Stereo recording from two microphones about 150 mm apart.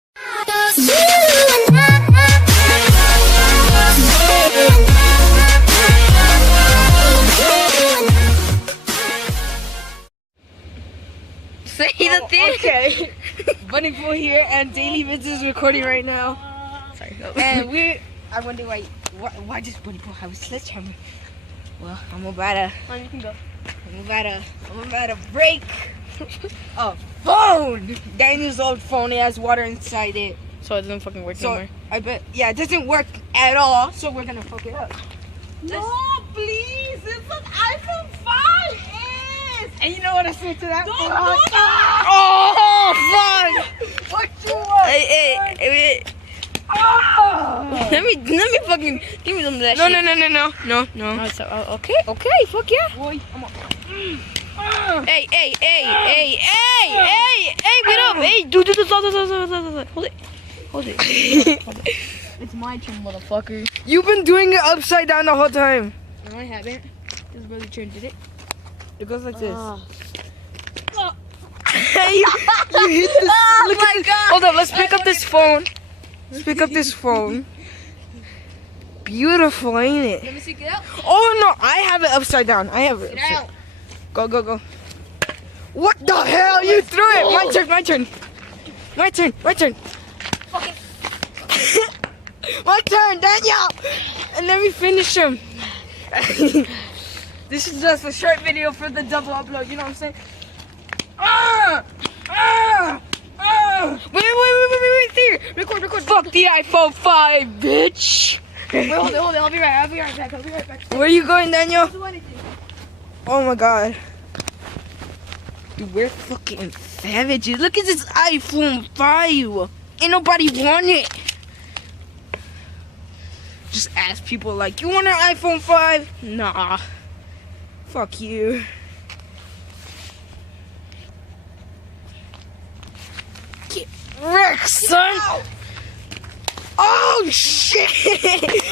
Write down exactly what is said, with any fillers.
Say the thing. Okay. Bunnypool here, and Daily Vids is recording right now. Sorry. No. And we, I wonder why, why, why does Bunnypool have a sledgehammer? Well, I'm about to. Oh, you can go. I'm about to. I'm about to break a phone. Daniel's old phone. It has water inside it, so it doesn't fucking work so anymore. I bet. Yeah, it doesn't work at all. So we're gonna fuck it up. No, Let's, please. It's an iPhone five. And you know what I said to that? Don't do that! Oh, fuck! What you want? Hey, hey, hey, oh. Let me, let me fucking give me some of that no, shit. No, no, no, no, no, no, no. So, uh, okay, okay, fuck yeah. Boy, I'm up. Hey, hey, hey, hey, hey, hey, hey, get up! Hey, do, do, do, do, do, do, do, do, hold it, hold it. Hold it. It's my turn, motherfucker. You've been doing it upside down the whole time. No, I haven't. This brother turned did it. It goes like this. Uh. Oh. Hey, you, you hit this. Oh Look my at this. God. Hold up, let's pick up this phone. Let's pick up this phone. Beautiful, ain't it? Let me see, get out. Oh no, I have it upside down. I have it. Get upside. out. Go, go, go. What the hell? You threw it. My turn, my turn. My turn, my turn. Fucking. My turn, Daniel. And let me finish him. This is just a short video for the double upload, you know what I'm saying? Ah! Ah! Ah! Wait, wait, wait, wait, wait, wait, there! Record, record. Fuck the iPhone five, bitch! Wait, hold it, hold it, I'll be right, I'll be right back, I'll be right back. Where are you going, Daniel? Oh my god. Dude, we're fucking savages. Look at this iPhone five. Ain't nobody want it. Just ask people like, you want an iPhone five? Nah. Fuck you. Get wrecked, son! Oh, shit!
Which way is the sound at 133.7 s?
25° left (ahead or behind).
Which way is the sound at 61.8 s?
Centre (ahead or behind).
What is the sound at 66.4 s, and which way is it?
Speech, 80° left.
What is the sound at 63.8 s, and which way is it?
Speech, 30° left (ahead or behind).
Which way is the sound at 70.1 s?
55° right (ahead or behind).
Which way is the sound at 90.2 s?
10° right (ahead or behind).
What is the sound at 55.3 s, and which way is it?
Speech, 15° left (ahead or behind).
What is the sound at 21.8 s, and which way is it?
Speech, 25° right (ahead or behind).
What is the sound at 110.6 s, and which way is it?
Speech, 20° left (ahead or behind).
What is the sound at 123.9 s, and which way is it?
Speech, 20° left (ahead or behind).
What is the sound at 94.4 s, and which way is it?
Speech, 40° left (ahead or behind).